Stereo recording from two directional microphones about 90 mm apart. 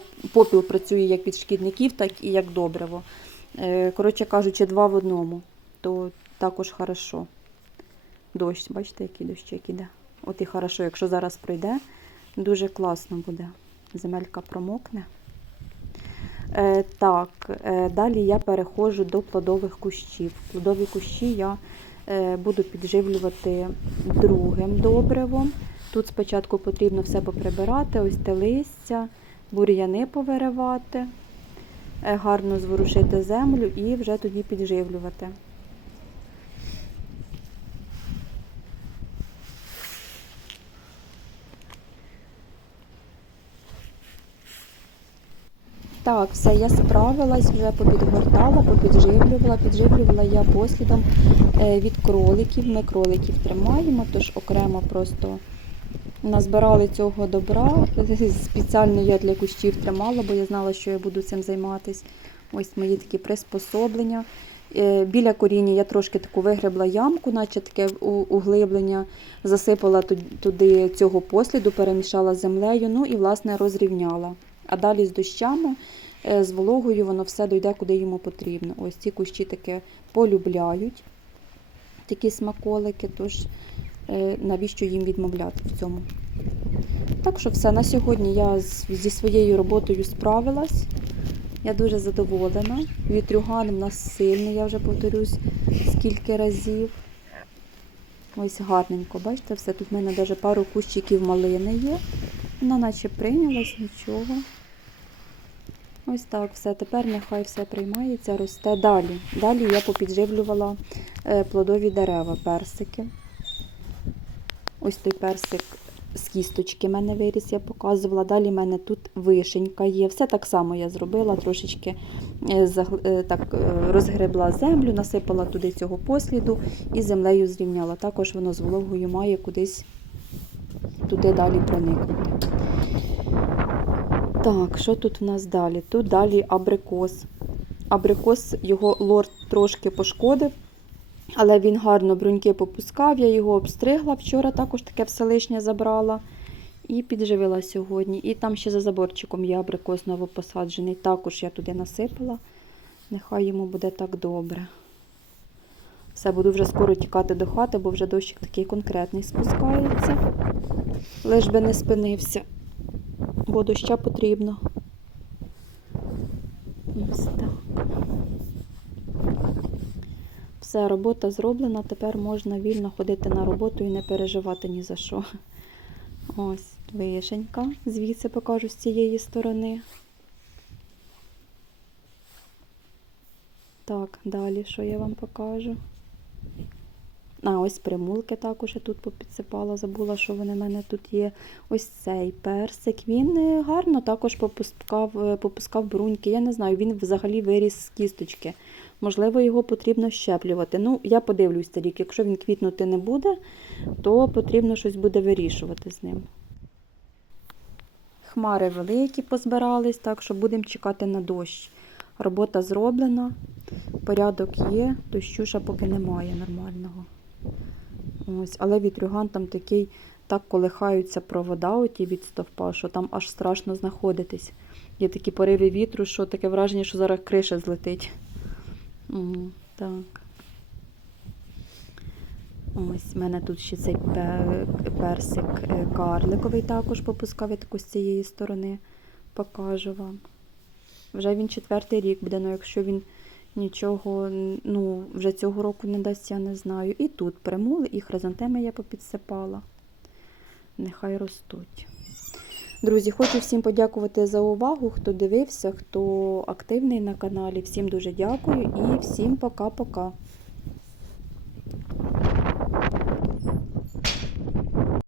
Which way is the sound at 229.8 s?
25° right (ahead or behind).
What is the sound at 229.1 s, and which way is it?
Speech, 5° right (ahead or behind).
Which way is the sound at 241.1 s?
20° right (ahead or behind).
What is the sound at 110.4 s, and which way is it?
A woman's voice, 35° right (ahead or behind).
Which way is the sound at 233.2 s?
25° right (ahead or behind).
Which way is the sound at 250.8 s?
20° right (ahead or behind).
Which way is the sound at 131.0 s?
50° right (ahead or behind).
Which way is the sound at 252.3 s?
40° right (ahead or behind).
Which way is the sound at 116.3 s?
50° right (ahead or behind).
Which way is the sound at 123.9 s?
30° right (ahead or behind).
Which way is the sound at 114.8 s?
40° right (ahead or behind).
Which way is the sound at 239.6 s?
15° right (ahead or behind).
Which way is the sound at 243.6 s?
25° right (ahead or behind).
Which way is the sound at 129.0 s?
50° right (ahead or behind).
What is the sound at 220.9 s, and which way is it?
Speech, 25° right (ahead or behind).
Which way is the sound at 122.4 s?
55° right (ahead or behind).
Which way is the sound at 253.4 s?
35° right (ahead or behind).